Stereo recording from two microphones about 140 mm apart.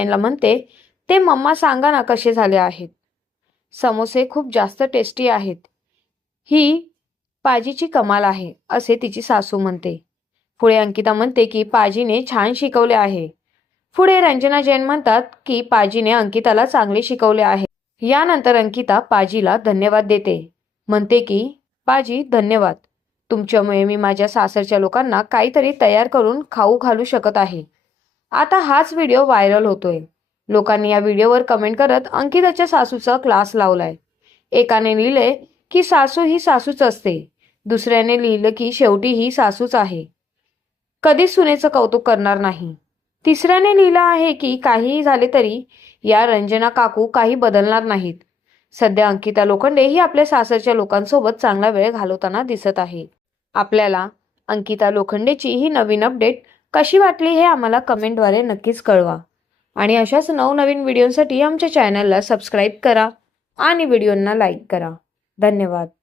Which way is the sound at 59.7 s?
10° right (ahead or behind).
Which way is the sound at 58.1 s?
25° left (ahead or behind).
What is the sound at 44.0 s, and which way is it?
Speech, 15° right (ahead or behind).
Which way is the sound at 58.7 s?
5° left (ahead or behind).